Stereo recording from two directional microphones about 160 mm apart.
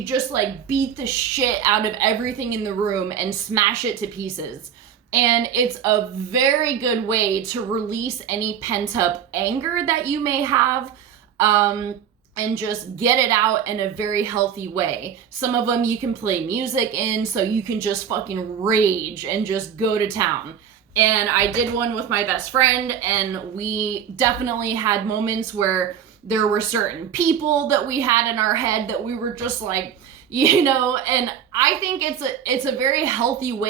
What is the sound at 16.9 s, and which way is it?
A woman's voice, 20° right (ahead or behind).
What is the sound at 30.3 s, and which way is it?
Speech, 20° right (ahead or behind).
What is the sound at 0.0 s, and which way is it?
A woman's voice, 15° right (ahead or behind).